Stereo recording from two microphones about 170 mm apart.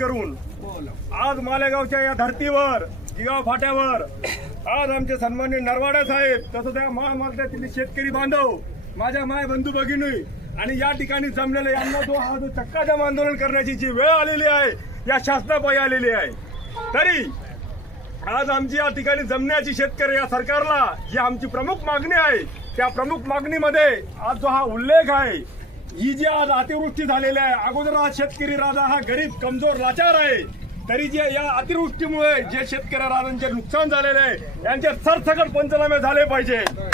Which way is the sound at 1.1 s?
10° left (ahead or behind).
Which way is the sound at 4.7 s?
50° left (ahead or behind).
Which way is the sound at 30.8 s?
50° right (ahead or behind).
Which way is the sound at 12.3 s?
65° left (ahead or behind).